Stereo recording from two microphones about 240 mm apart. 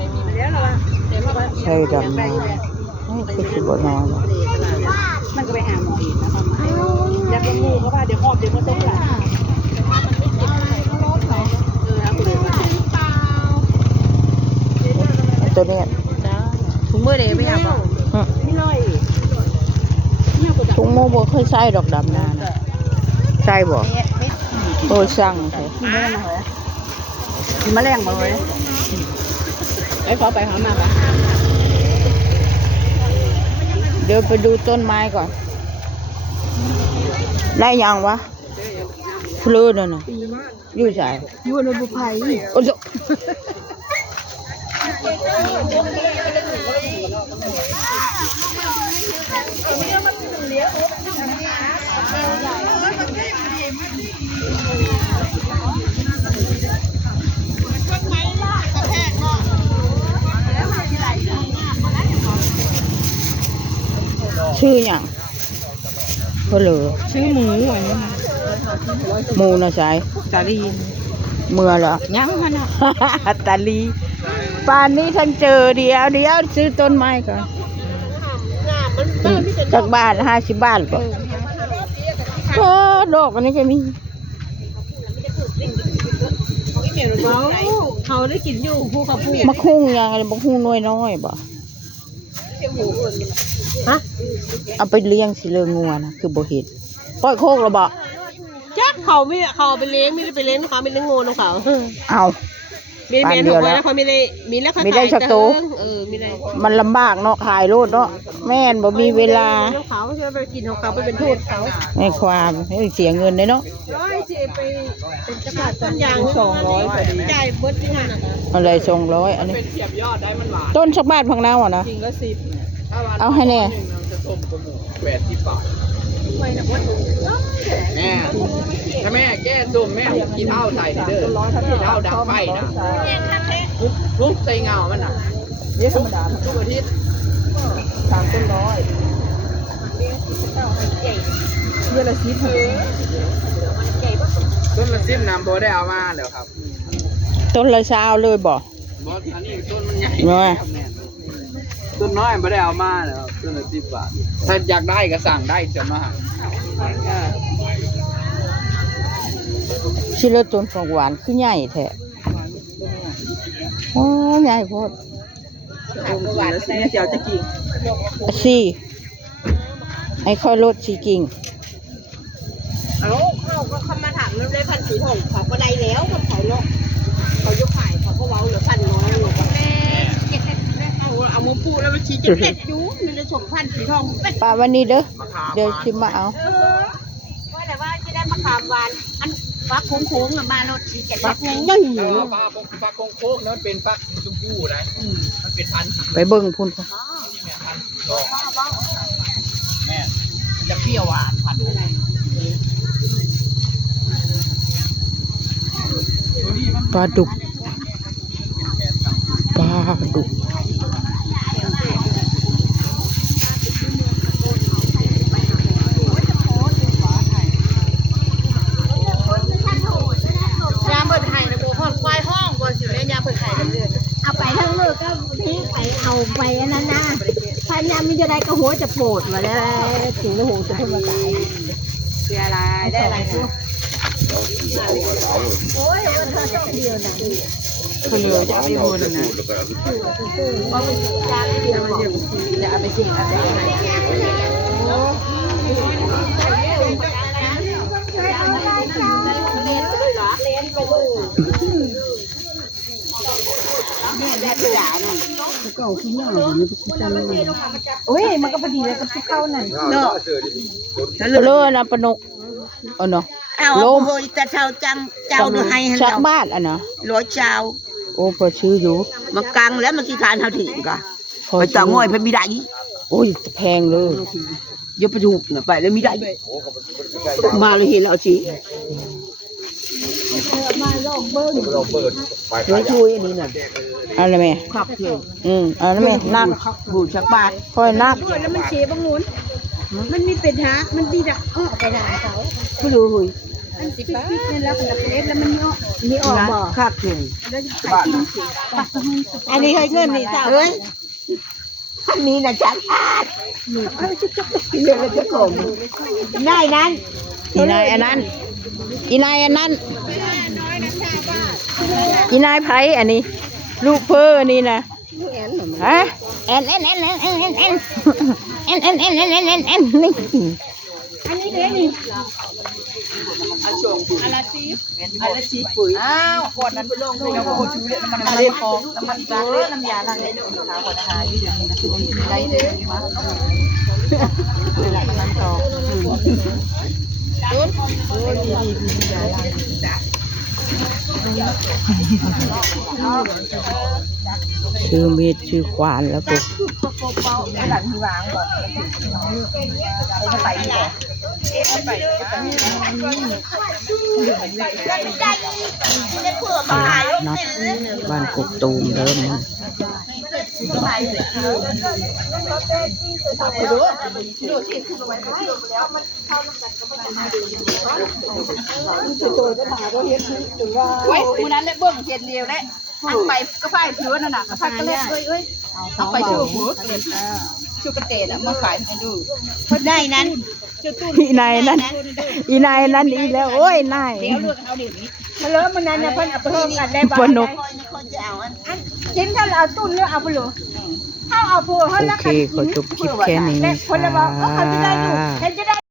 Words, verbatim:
ใช่ดำนาก็คือบ่นอนมันก็ไปหาหมออีกนะประมาณยาบำรุงเขาว่าเดี๋ยวหอบเดี๋ยวมันต้องหลับตัวนี้ถุงมือเดี๋ยวไม่เอาป่ะไม่น้อยถุงมือบ่เคยใส่ดอกดำนานะใช่บ่โอ้สั่งเลยมาแรงมาเลยไอ้ขอไปหามาป่ะเดี๋ยวไปดูต้นไม้ก่อนได้ยังวะพลูนั่นน่ะอยู่ใส่อยู่ในบุพายโอ้ยชื่ออย่างก็เลยชื่อหมูอะไรนะหมูนะใช่ตาลีเมื่อละยังมันอ่ะตาลีป่านนี้ท่านเจอเดียวเดียวซื้อต้นไม้ก่อนจากบ้านห้าสิบบาทก่อนเออดอกอันนี้ก็มีเขาได้กินอยู่ผู้เขาพูดมะคุ้งยังอะไรมะคุ้งน้อยน้อยบ่ฮะเอาไปเลี้ยงสิเลี้ยงงัวนะคือบ่เห็ดปล่อยโคกแล้วบ่จักเขาไม่เขาไปเลี้ยงไม่ได้ไปเลี้ยงเขาไม่เลี้ยงงูของเขาเอามีแมนถูกไหมเขาไม่ได้มีแล้วเขาไม่ได้ชักโตเออไม่ได้มันลำบากเนาะขายโลดเนาะแม่นบ่มีเวลาเขาจะไปกินของเขาไปเป็นทูตเขาให้ความให้เสียเงินเลยเนาะร้อยสิไปเป็นจักรต้นยางสองร้อยจ่ายเบิร์ดที่นั่นอะไรสองร้อยอันนี้เทียบยอดได้มันหวานต้นชักบ้านพังน้าอ่ะนะจริงละสิบเอาให้แน่แปดสิบบาทแม่ถ้าแม่แก้ส้มแม่กินเท้าใส่เด้อกินเท้าดังไฟนะลุกใส่เงามันน่ะนี่ธรรมดาทุกอาทิตย์สามต้นร้อยเดือนละสิบต้นละสิบน้ำโบได้เอามาเดี๋ยวครับต้นละเช้าเลยบ่อันนี้ต้นมันใหญ่ต้นน้อยไม่ได้เอามาเลยต้นละสิบบาทถ้าอยากได้ก็สั่งได้จะมาชิลต้นของหวานคือใหญ่แท้โอ้ใหญ่โคตรหวานแม่เจียวจะกิ่งสี่ให้ค่อยลดสี่กิ่งเอาเขาก็เข้ามาถามเรื่องได้พันสีทองเขาก็ได้แล้วเขาขายเนาะเขายกขายเขาก็เว้าเหลือพันน้อยหนูก็แม่เอามือพูดแล้วมันชี้จะเผ็ดจู้มันจะสมพันสีทองป้าวันนี้เด้อเดี๋ยวชิมมาเอาว่าแต่ว่าจะได้มะขามหวานอันฟักโค้งๆมาเราชี้จะฟักยังยังอยู่ปลาฟักโค้งๆนั้นเป็นฟักชมพูได้มันเป็นพันไปเบิ่งพุ่นแม่จะเปรี้ยวหวานพันปลาดุก ปลาดุกยามเปิดไห่ในโบคอนควายห้องบนสิแม่ยามเปิดไห่เรื่อยๆเอาไปทั้งเลิกก็ทิ้งไปเอาไปอันนั้นนะพันยามมีจะได้กระหัวจะโปรดมาได้ถึงกระหัวจะเพิ่มมาตายคืออะไรได้อะไรคะโอ้ยมันเธอต้องเดียวนะคือเหลือจะเอาไปบนนะว่าไปยากเดียวจะเอาไปสิ่งอะไรเก่าขี้หน้าอย่างนี้ทุกจานเลยโอ้ยมันก็พอดีเลยกับทุกข้าวนั่นเนาะเลื่อนนะปนกเออเนาะโลมจะเช่าจังเจ้าดูให้ชักบ้านอ่ะเนาะร้อยเจ้าโอ้พอชื่ออยู่มากังแล้วมันกี่ทานเท่าถิ่นก่อนไปต่อง่อยไปมีได้โอ้ยแพงเลยยกไปถูกเนี่ยไปแล้วมีได้มาเลยเห็นแล้วจีมาลองเบิ้งลองเบิ้งไว้ช่วยอันนี้น่ะอะไรแม่ขับเถอะอืมอะไรแม่นักบูชักบาทค่อยนักแล้วมันเสียบางงูนมันมีเป็นฮะมันดีดักอ้อไปด่าเขาผู้ดูหุยอันสิบปีนี่แล้วก็เล็บแล้วมันอ้อมีอ้อบ่ขับเถอะอันนี้เคยเงินนี่สาวเอ้ยอันนี้น่ะจักอาดเรื่องจะโกงนายนั้นอีนายอันนั้นอีนายอันนั้นอีนายไผ่อันนี้ลูกเพื่ออันนี้นะฮะแอนแอนแอนแอนแอนแอนแอนแอนแอนแอนแอนแอนแอนแอนนี่อันนี้เด้นี่อะไรซีอะไรซีปุ๋ยอ้าวก่อนนั้นไปลงเลยเราโคชูเลยน้ำมันอะไรพอน้ำมันปลาเออน้ำยาล้างเล็บขาวก่อนนะคะยี่เดือนนี้นะคือได้เดือนนี้มาคือหลายน้ำทองโอ้ยดีดีดียาล้างชื่อเม็ดชื่อควานแล้วปุ๊บหลังที่วางก่อนไปไปก่อนนัดบ้านกบตูมเริ่มไว้มือนั้นเลยเบื้องเห็นเดียวเลยอันไปก็ไฟผิวนั่นน่ะก็ไฟก็เล็กเลยเอ้ยเอาไปชูหัวชูกระเตะน่ะมาขายให้ดูได้นั้นอีนายนั้นอีนายนั้นอีแล้วโอ้ยนายเดี๋ยวเลือกเอาเดี๋ยวนี้มาเริ่มมันนั้นเนี่ยเพิ่นเอาไปเพิ่มกันได้บ้างนะชิ้นถ้าเราเอาตุ้นเลือกเอาไปหรอถ้าเอาผัวเขาแล้วกันโอเคขอจบคลิปแค่นี้นะคะ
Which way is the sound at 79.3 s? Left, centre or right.
Centre.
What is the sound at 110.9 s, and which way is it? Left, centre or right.
Speech, right.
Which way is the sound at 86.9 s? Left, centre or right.
Left.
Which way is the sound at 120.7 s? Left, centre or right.
Right.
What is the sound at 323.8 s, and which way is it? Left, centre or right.
Speech, right.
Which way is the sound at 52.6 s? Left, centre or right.
Left.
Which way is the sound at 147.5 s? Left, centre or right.
Right.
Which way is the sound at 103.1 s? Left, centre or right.
Left.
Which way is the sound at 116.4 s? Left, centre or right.
Right.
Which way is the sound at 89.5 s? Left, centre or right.
Right.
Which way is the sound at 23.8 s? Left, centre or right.
Centre.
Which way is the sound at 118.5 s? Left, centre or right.
Right.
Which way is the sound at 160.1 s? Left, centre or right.
Right.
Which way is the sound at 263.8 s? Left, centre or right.
Centre.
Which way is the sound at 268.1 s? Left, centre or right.
Centre.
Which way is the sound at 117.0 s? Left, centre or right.
Right.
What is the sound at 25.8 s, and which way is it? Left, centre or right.
Speech, right.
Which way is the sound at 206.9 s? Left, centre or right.
Right.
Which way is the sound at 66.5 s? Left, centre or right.
Right.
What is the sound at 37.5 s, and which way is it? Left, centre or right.
Speech, centre.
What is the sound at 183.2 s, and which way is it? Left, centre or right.
Speech, left.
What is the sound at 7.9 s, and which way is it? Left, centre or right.
Speech, left.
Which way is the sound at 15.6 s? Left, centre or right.
Centre.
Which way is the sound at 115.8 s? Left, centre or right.
Right.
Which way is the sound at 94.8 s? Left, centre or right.
Centre.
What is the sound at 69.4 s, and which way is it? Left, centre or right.
Speech, right.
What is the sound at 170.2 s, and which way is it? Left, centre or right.
Speech, right.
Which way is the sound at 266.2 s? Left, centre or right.
Centre.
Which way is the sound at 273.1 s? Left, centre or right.
Centre.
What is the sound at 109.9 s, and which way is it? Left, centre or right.
Speech, left.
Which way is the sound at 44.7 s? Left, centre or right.
Left.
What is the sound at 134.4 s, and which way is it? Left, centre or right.
Speech, centre.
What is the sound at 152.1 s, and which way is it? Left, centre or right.
Speech, centre.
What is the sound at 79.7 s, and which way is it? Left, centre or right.
Speech, centre.